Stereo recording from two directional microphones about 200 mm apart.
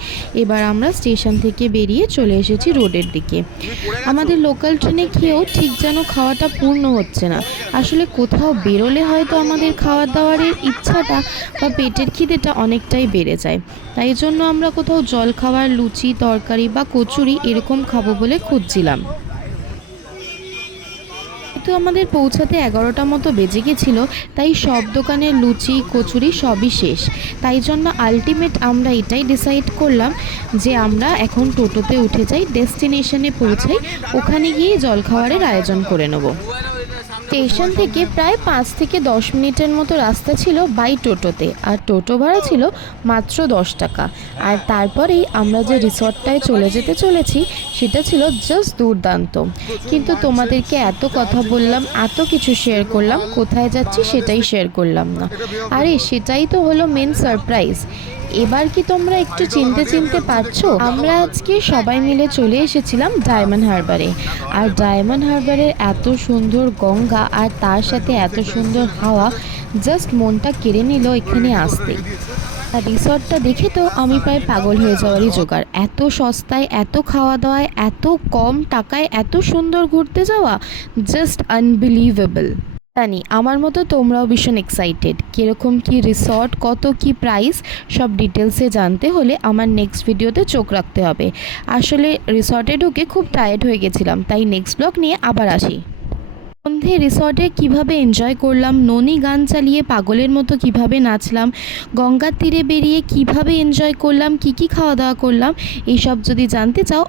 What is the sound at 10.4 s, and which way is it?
Speech, centre (ahead or behind).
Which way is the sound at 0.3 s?
50° right (ahead or behind).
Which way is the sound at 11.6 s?
50° right (ahead or behind).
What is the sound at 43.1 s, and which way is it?
Speech, 45° right (ahead or behind).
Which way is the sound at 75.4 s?
50° right (ahead or behind).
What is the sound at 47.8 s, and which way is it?
Speech, 45° right (ahead or behind).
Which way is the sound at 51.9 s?
50° right (ahead or behind).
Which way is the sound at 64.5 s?
45° right (ahead or behind).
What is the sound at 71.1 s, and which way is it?
Speech, 45° right (ahead or behind).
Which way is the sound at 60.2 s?
50° right (ahead or behind).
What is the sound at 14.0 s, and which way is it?
Speech, 45° right (ahead or behind).